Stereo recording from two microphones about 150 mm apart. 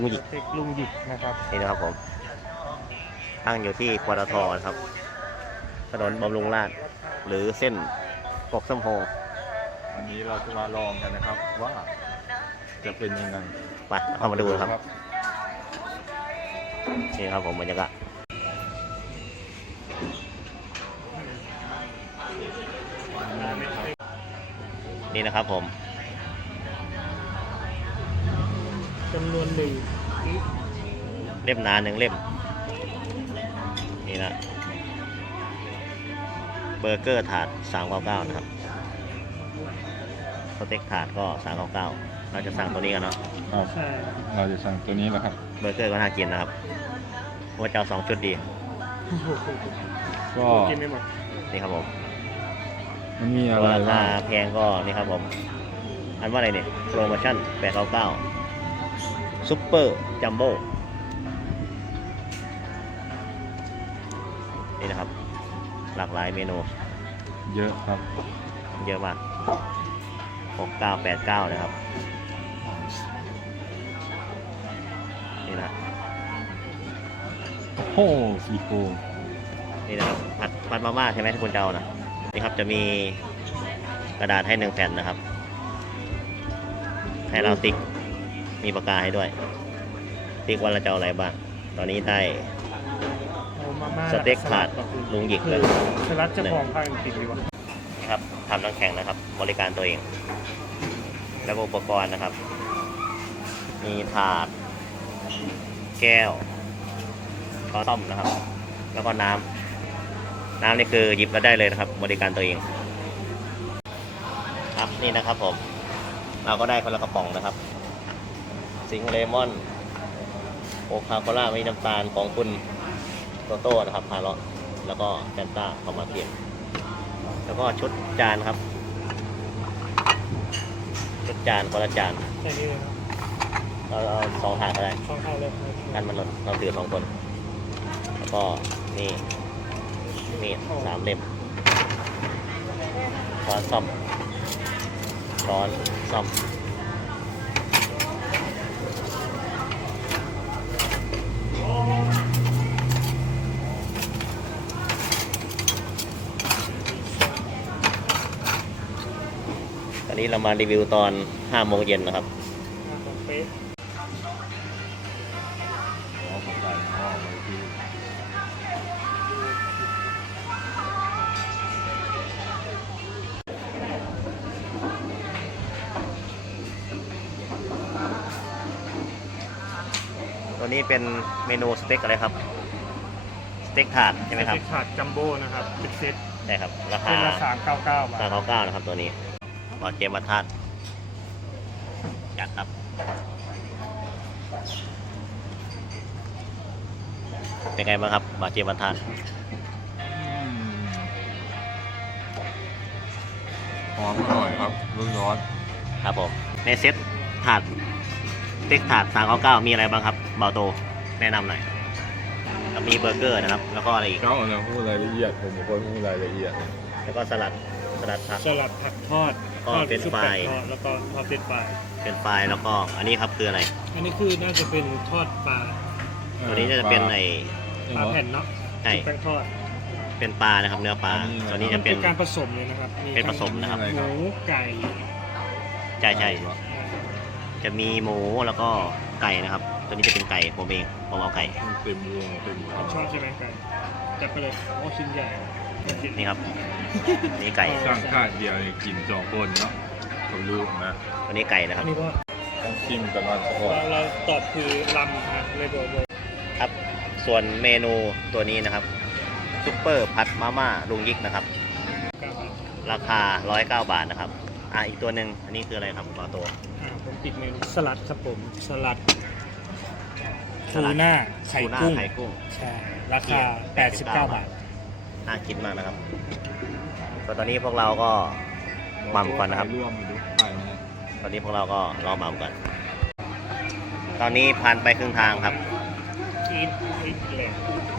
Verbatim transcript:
ลุงหยิกเทคลุงหยิกนะครับนี่นะครับผมตั้งอยู่ที่ปตท.นะครับถนนบำรุงราษฎร์หรือเส้นกกส้มโฮวันนี้เราจะมาลองกันนะครับว่าจะเป็นยังไงไปเข้ามาดูครับนี่ครับผมบรรยากาศนี่นะครับผมจำนวนหนึ่งเล่มหนาหนึ่งเล่มนี่นะเบอร์เกอร์ถาดสามเก้าเก้านะครับสเต็กถาดก็สามเก้าเก้าเราจะสั่งตัวนี้กันเนาะใช่เราจะสั่งตัวนี้แหละครับเบอร์เกอร์ก็น่ากินนะครับว่าจะเอาสองชุดดีก็กินไม่หมดนี่ครับผมมันมีอะไรราคาแพงก็นี่ครับผมอันว่าอะไรเนี่ยโปรโมชั่นแปดเก้าเก้าซุปเปอร์จัมโบ้นี่นะครับหลากหลายเมนูเยอะครับเยอะมากหกเก้าแปดเก้านะครับนี่นะโอ้โหซีโฟนี่นะครับผัดผัดมาม่าใช่ไหมที่คุณเจ้านะนี่ครับจะมีกระดาษให้หนึ่งแผ่นนะครับให้เราติ๊กมีปากกาให้ด้วยติ๊กว่าเราจะเอาอะไรบ้างตอนนี้ได้สเต็กถาดลุงหยิกเลยสลัดจะมองภาพจริงๆดีวะครับทำน้ำแข็งนะครับบริการตัวเองแล้วอุปกรณ์นะครับมีถาดแก้วช้อนส้อมนะครับแล้วก็น้ำน้ำนี่คือหยิบแล้วได้เลยนะครับบริการตัวเองครับนี่นะครับผมเราก็ได้คนละกระป๋องนะครับสิงห์เลมอนโอคาโคล่าไม่น้ำตาลของคุณโตโต้นะครับพาเลาะแล้วก็แฟนต้าของมาเทียมแล้วก็ชุดจานครับชุดจานคนละจานใช่นี่เลยครับเราเอาสองถาดก็ได้สองถาดเลยกันมันหล่นเราถือสองคนแล้วก็นี่มีดสามเล่มช้อนซ่อมช้อนซ่อมตอนนี้เรามารีวิวตอนห้าโมงเย็นนะครับตัวนี้เป็นเมนูสเต็กอะไรครับสเต็กถาดใช่ไหมครับสเต็กถาดจัมโบ้นะครับเป็นเซตใช่ครับราคาสามเก้าเก้าบาทสามเก้าเก้านะครับตัวนี้พอเจมมาทานจัดครับเป็นไงบ้างครับมาเจมมาทานหอมอร่อยครับร้อนๆครับผมในเซตถาดสเต็กถาดสามเก้าเก้ามีอะไรบ้างครับเบาโตแนะนำหน่อยมีเบอร์เกอร์นะครับแล้วก็อะไรอีกก็เราพูดรายละเอียดผมคนพูดรายละเอียดแล้วก็สลัดสลัดผักสลัดผักทอดก็เป็นไฟแล้วก็ทอดเป็นไฟเป็นไฟแล้วก็อันนี้ครับคืออะไรอันนี้คือน่าจะเป็นทอดปลาตัวนี้จะเป็นไอปลาแผ่นเนาะใช่แป้งทอดเป็นปลานะครับเนื้อปลาตัวนี้จะเป็นการผสมเลยนะครับเป็นผสมนะครับหมูไก่ใช่ใช่จะมีหมูแล้วก็ไก่นะครับตัวนี้จะเป็นไก่ผมเองผมเอาไก่เต็มวงเต็มชอบใช่ไหมไก่จัดไปเลยโอ้ชิ้นใหญ่นี่ครับนี่ไก่สร้างถาดเดียวกินสองคนเนาะผมรู้นะวันนี้ไก่นะครับต้องชิมกันมาก่อนเราตอบคือลำครับเลยโบโบครับส่วนเมนูตัวนี้นะครับซุปเปอร์ผัดมาม่าลุงยิกนะครับราคาร้อยเก้าบาทนะครับอ่าอีกตัวหนึ่งอันนี้คืออะไรครับต่อตัวอ่าผมปิดเมนูสลัดครับผมสลัดทูน่าไข่กุ้งไข่กุ้งใช่ราคาแปดสิบเก้าบาทน่ากินมากนะครับส่วนตอนนี้พวกเราก็หม่ำก่อนนะครับตอนนี้พวกเราก็รอหม่ำก่อนตอนนี้ผ่านไปครึ่งทางครับ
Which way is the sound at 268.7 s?
45° left (ahead or behind).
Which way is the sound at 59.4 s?
25° left (ahead or behind).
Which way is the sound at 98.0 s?
10° left (ahead or behind).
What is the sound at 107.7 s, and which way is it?
Speech, 10° left (ahead or behind).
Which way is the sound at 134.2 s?
5° left (ahead or behind).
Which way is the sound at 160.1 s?
10° left (ahead or behind).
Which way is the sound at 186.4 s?
15° left (ahead or behind).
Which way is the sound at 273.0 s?
65° left (ahead or behind).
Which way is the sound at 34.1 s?
Centre (ahead or behind).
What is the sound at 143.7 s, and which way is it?
Speech, 15° left (ahead or behind).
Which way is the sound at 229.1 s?
60° left (ahead or behind).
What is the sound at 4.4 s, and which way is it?
A man's voice, 5° left (ahead or behind).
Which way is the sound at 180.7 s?
20° left (ahead or behind).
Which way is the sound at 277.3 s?
15° left (ahead or behind).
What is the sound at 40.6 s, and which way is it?
Speech, 15° left (ahead or behind).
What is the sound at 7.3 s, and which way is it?
Speech, 35° left (ahead or behind).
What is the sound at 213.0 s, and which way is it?
Speech, 10° right (ahead or behind).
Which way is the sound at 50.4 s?
60° right (ahead or behind).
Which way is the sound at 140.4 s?
10° left (ahead or behind).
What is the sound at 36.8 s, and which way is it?
Speech, centre (ahead or behind).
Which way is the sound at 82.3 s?
Centre (ahead or behind).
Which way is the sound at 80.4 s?
5° left (ahead or behind).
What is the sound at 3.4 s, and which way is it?
Speech, 15° left (ahead or behind).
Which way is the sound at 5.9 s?
Centre (ahead or behind).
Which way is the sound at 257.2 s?
10° left (ahead or behind).